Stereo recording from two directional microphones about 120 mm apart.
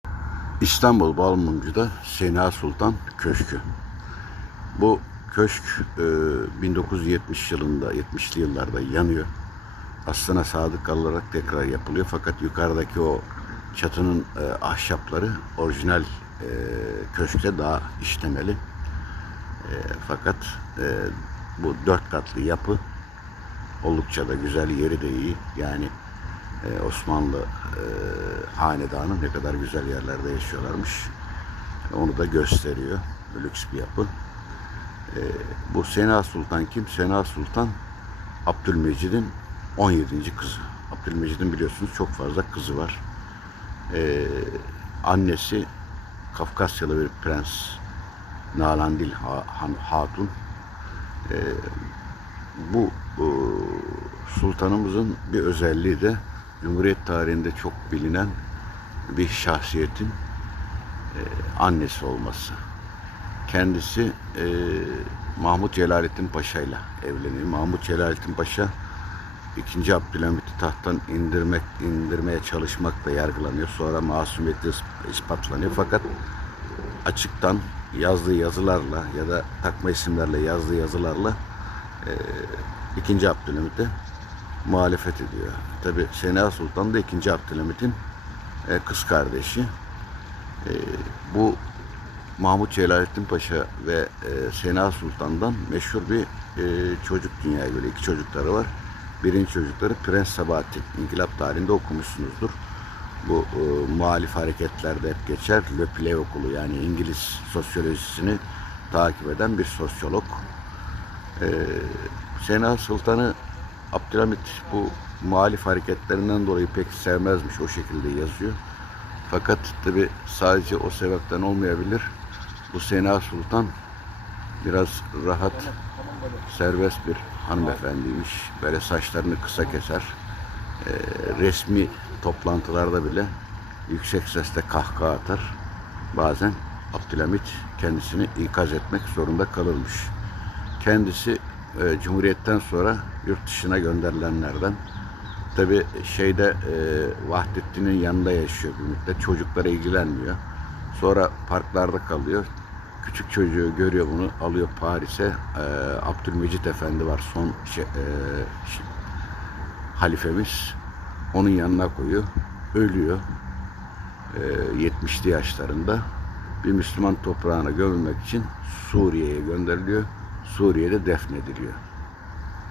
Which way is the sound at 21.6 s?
15° left (ahead or behind).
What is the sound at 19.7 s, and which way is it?
Speech, 20° left (ahead or behind).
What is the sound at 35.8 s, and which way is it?
Speech, 20° left (ahead or behind).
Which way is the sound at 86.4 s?
20° left (ahead or behind).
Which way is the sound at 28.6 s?
25° left (ahead or behind).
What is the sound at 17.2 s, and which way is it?
Speech, 20° left (ahead or behind).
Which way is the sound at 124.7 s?
20° left (ahead or behind).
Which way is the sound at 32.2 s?
25° left (ahead or behind).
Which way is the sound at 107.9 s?
20° left (ahead or behind).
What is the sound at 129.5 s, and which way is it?
Speech, 20° left (ahead or behind).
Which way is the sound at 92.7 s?
15° left (ahead or behind).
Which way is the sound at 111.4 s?
20° left (ahead or behind).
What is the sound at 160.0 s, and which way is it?
Speech, 15° left (ahead or behind).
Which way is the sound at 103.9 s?
20° left (ahead or behind).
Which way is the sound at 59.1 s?
5° left (ahead or behind).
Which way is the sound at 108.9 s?
20° left (ahead or behind).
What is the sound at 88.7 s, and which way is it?
Speech, 20° left (ahead or behind).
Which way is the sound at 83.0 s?
20° left (ahead or behind).